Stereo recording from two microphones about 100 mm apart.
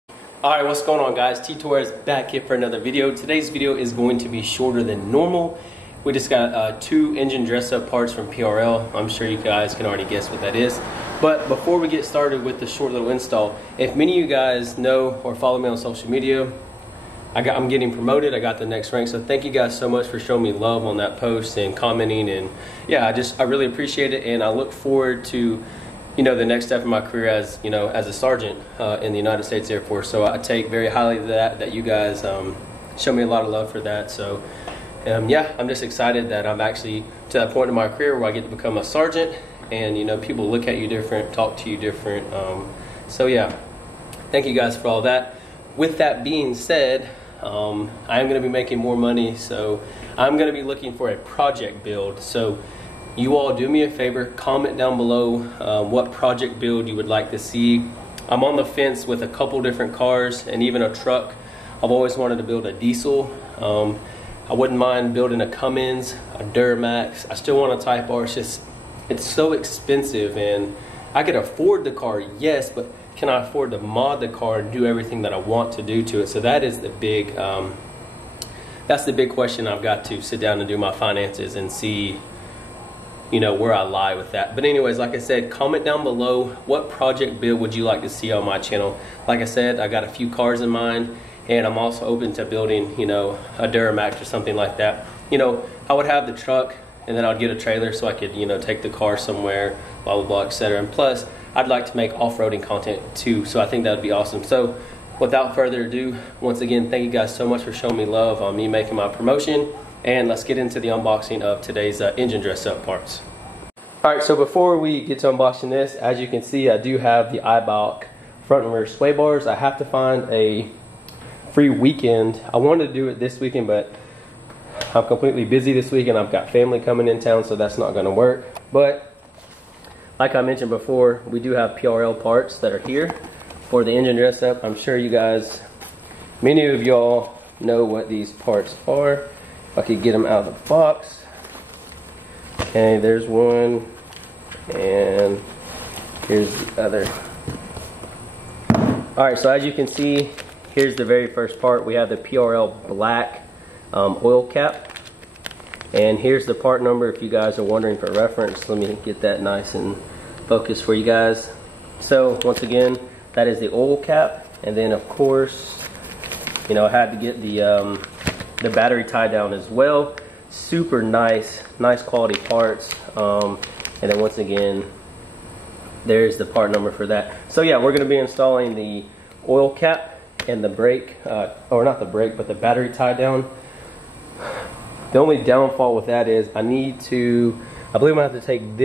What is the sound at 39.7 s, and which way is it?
Speech, centre (ahead or behind).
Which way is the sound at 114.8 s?
25° right (ahead or behind).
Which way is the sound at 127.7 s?
15° right (ahead or behind).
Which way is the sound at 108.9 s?
10° left (ahead or behind).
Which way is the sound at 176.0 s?
20° right (ahead or behind).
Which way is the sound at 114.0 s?
15° left (ahead or behind).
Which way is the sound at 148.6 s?
15° right (ahead or behind).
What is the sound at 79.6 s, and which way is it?
Speech, 10° left (ahead or behind).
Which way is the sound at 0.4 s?
10° right (ahead or behind).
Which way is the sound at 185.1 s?
15° right (ahead or behind).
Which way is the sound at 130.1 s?
15° right (ahead or behind).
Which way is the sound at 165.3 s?
20° right (ahead or behind).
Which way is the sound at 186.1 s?
15° right (ahead or behind).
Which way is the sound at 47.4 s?
Centre (ahead or behind).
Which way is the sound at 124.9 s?
15° right (ahead or behind).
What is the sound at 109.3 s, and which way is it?
A man's voice, centre (ahead or behind).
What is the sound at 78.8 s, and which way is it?
Speech, 5° right (ahead or behind).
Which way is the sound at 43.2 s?
10° right (ahead or behind).